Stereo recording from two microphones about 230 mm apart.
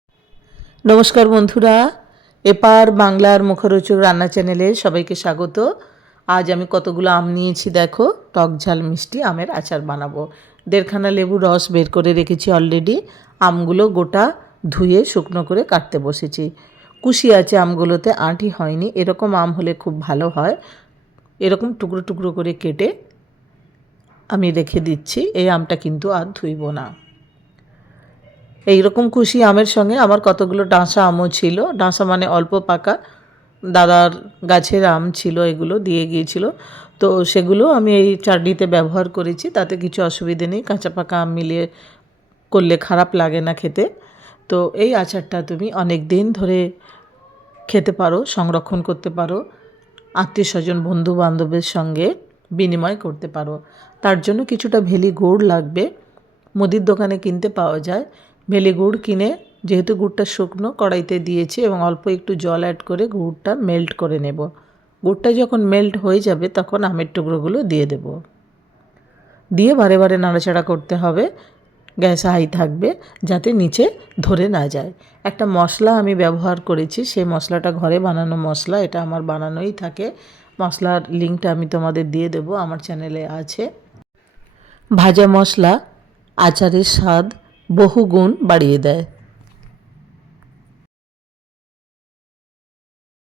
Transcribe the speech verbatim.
नमस्कार बंधुरा एपार बांगलार मुखरोचक रान्ना चैनेले सबाइके स्वागत। आज आमी कतगुलो आम नियेछि देखो टक झाल मिष्टि आमेर आचार बानाबो। देड़खाना लेबू रस बेर करे रेखेछि अलरेडी। आमगुलो गोटा धुए शुकनो करे काटते बसेछि। कुशि आछे आमगुलोते, आँटी हयनि। एरकम आम होले खूब भालो हय। एरकम टुकरो टुकरो करे केटे आमी रेखे दिচ্ছি। এই আমটা কিন্তু আর ধুইব না। এইরকম কুশি আমের সঙ্গে আমার কতগুলো ডাঁসা আমও ছিল। ডাঁসা মানে অল্প পাকা, দাদার গাছের আম ছিল, এগুলো দিয়ে গিয়েছিল। তো সেগুলো আমি এই চাটনিতে ব্যবহার করেছি, তাতে কিছু অসুবিধে নেই। কাঁচা পাকা আম মিলিয়ে করলে খারাপ লাগে না খেতে। তো এই আচারটা তুমি অনেক দিন ধরে খেতে পারো, সংরক্ষণ করতে পারো, আত্মীয় স্বজন বন্ধু বান্ধবের সঙ্গে বিনিময় করতে পারো। তার জন্য কিছুটা ভেলি গুড় লাগবে। মুদির দোকানে কিনতে পাওয়া যায়। ভেলি গুড় কিনে যেহেতু গুড়টা শুকনো কড়াইতে দিয়েছি এবং অল্প একটু জল অ্যাড করে গুড়টা মেল্ট করে নেব। গুড়টা যখন মেল্ট হয়ে যাবে তখন আমের টুকরোগুলো দিয়ে দেব। দিয়ে বারে বারে নাড়াচাড়া করতে হবে। গ্যাস হাই থাকবে যাতে নিচে ধরে না যায়। একটা মশলা আমি ব্যবহার করেছি, সেই মশলাটা ঘরে বানানো মশলা, এটা আমার বানানোই থাকে। মশলার লিঙ্কটা আমি তোমাদের দিয়ে দেব, আমার চ্যানেলে আছে। ভাজা মশলা আচারের স্বাদ বহু গুণ বাড়িয়ে দেয়।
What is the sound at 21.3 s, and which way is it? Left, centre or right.
Speech, centre.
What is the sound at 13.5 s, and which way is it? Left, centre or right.
Speech, centre.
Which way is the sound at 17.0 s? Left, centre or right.
Centre.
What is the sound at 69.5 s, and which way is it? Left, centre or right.
A woman's voice, centre.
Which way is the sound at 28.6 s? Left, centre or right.
Centre.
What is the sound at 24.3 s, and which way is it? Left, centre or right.
Speech, centre.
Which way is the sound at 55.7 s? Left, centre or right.
Centre.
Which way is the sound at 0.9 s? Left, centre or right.
Right.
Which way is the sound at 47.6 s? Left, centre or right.
Centre.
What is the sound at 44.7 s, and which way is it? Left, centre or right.
Speech, centre.